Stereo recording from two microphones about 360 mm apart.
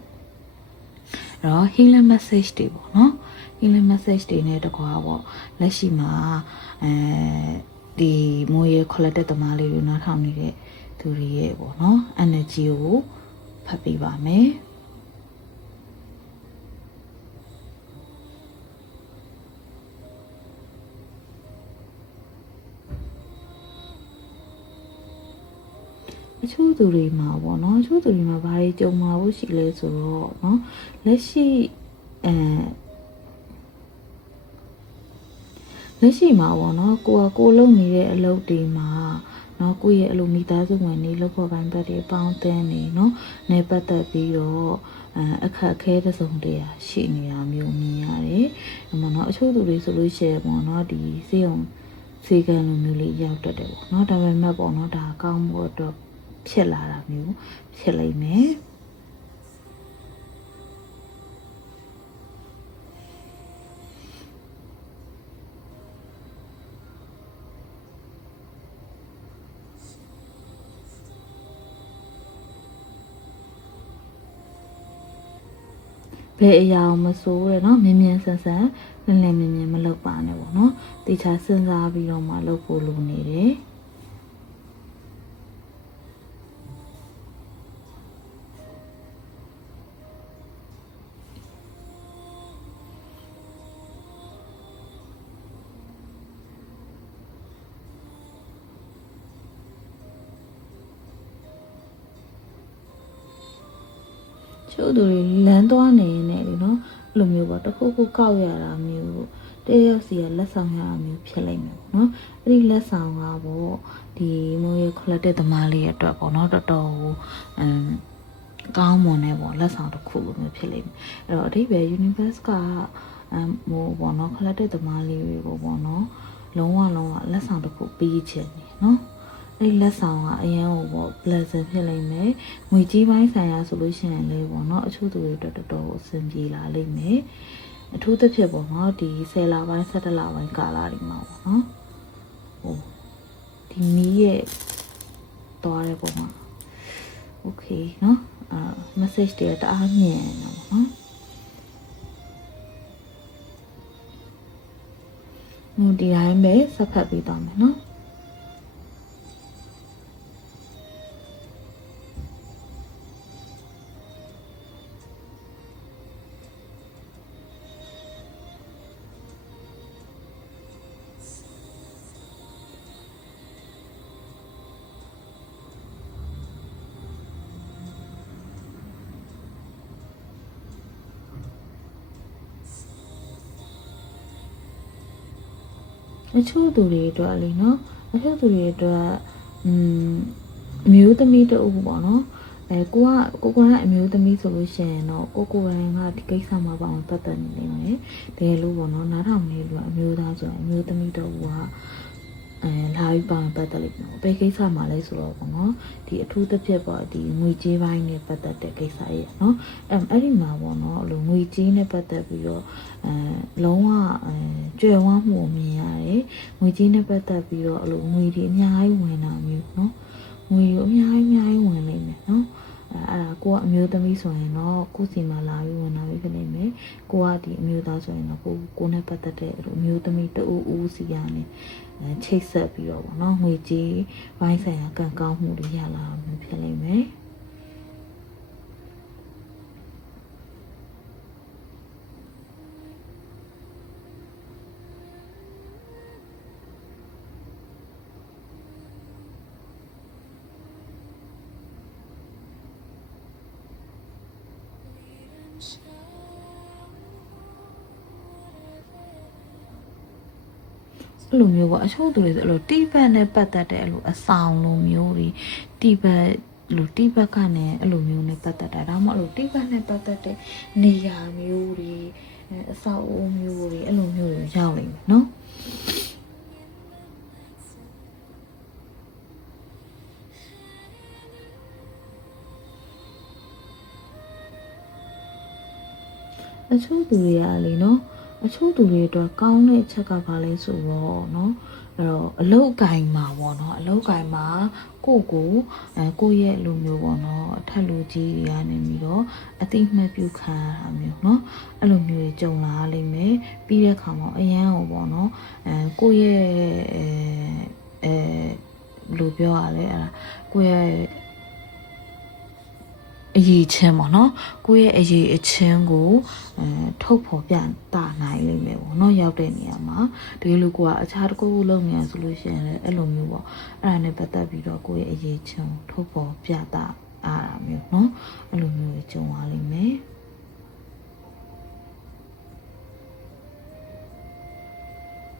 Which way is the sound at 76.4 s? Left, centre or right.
Left.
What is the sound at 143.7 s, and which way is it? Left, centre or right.
Crumpling, left.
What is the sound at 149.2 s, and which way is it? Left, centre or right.
A woman's voice, left.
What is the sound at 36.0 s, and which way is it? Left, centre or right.
Speech, left.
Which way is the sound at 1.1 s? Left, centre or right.
Left.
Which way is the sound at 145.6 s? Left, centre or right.
Left.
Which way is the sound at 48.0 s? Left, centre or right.
Left.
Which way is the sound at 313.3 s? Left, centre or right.
Left.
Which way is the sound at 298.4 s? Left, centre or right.
Left.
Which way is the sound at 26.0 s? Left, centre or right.
Left.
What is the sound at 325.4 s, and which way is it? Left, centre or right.
Speech, left.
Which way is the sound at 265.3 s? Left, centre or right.
Left.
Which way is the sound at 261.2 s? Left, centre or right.
Left.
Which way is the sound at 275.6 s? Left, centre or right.
Left.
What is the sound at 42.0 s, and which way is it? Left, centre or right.
Speech, left.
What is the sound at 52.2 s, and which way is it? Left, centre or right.
Speech, left.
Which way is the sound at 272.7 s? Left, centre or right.
Left.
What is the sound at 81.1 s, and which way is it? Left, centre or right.
Speech, left.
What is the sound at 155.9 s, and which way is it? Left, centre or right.
A woman's voice, left.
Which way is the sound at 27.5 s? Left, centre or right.
Left.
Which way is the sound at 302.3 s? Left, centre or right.
Left.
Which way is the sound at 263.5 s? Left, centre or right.
Left.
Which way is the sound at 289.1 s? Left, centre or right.
Left.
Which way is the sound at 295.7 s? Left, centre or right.
Left.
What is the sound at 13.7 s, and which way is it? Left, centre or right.
Speech, left.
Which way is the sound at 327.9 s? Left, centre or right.
Left.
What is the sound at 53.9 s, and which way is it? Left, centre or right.
Speech, left.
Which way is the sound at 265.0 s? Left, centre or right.
Left.